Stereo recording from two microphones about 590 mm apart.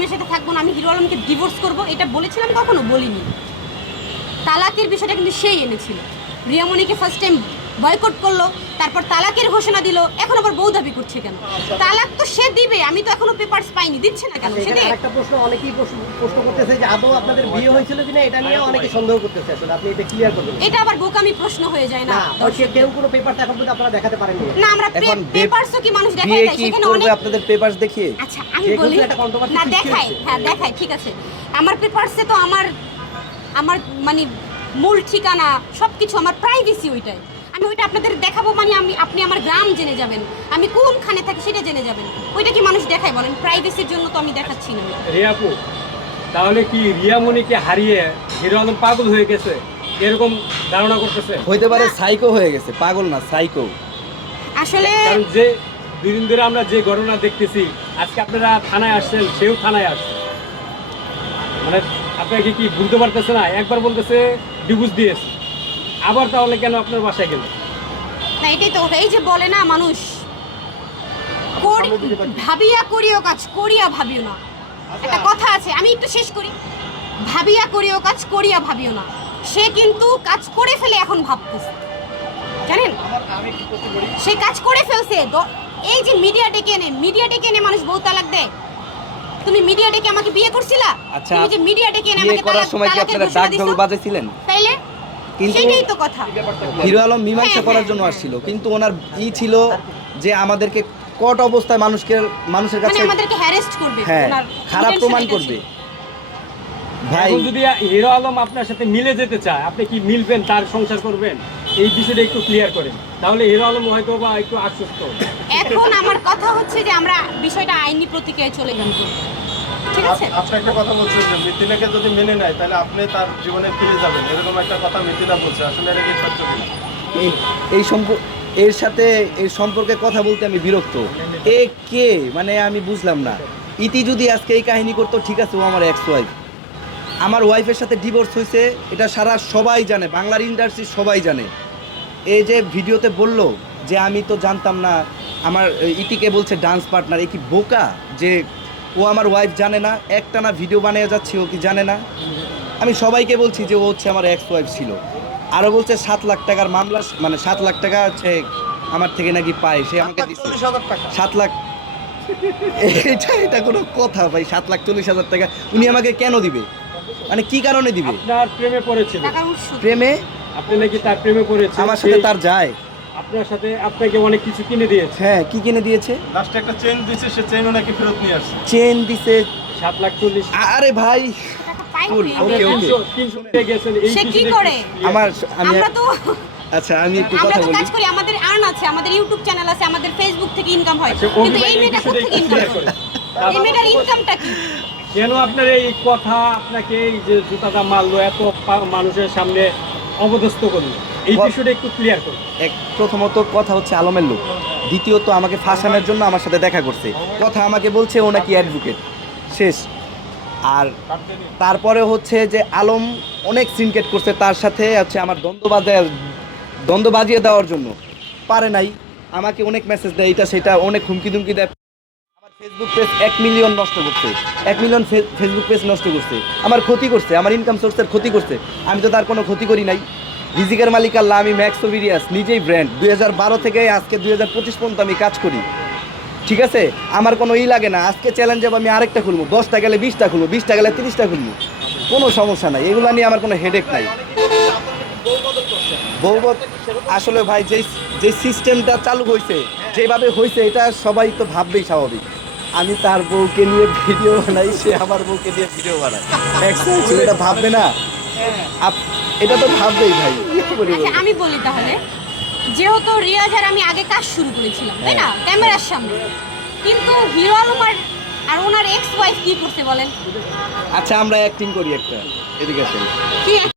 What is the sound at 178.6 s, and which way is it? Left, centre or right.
Speech, centre.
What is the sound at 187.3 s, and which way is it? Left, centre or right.
A woman's voice, left.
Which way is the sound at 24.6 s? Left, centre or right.
Left.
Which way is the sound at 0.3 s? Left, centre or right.
Left.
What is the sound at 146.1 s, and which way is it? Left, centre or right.
Speech, centre.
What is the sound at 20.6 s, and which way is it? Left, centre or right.
A woman's voice, left.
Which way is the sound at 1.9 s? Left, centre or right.
Left.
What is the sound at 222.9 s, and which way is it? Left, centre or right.
Speech, centre.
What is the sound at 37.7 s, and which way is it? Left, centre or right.
A woman's voice, left.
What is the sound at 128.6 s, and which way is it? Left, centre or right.
Speech, centre.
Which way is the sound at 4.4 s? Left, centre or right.
Left.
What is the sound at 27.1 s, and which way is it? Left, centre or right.
Speech, centre.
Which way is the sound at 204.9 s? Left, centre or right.
Centre.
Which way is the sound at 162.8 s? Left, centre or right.
Centre.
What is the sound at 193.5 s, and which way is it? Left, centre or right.
A woman's voice, left.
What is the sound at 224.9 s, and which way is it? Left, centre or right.
Speech, centre.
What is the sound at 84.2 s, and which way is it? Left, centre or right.
A woman's voice, left.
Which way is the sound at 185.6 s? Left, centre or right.
Left.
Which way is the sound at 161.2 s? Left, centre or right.
Centre.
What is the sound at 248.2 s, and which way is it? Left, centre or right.
Speech, centre.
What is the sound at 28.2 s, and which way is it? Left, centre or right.
A woman's voice, left.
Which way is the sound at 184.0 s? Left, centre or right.
Left.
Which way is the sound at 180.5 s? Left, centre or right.
Centre.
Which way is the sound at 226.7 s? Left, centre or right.
Centre.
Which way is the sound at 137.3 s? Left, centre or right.
Centre.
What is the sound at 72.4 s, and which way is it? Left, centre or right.
A woman's voice, left.